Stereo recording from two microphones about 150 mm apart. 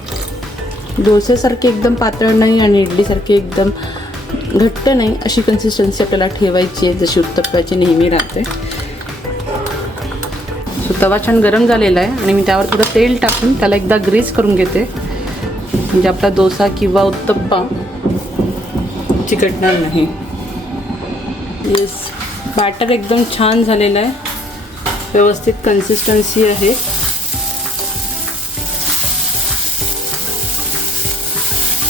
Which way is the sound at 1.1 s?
25° left (ahead or behind).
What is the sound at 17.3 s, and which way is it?
Speech, 10° left (ahead or behind).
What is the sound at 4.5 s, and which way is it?
Speech, 25° left (ahead or behind).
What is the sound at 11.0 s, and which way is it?
Speech, 10° left (ahead or behind).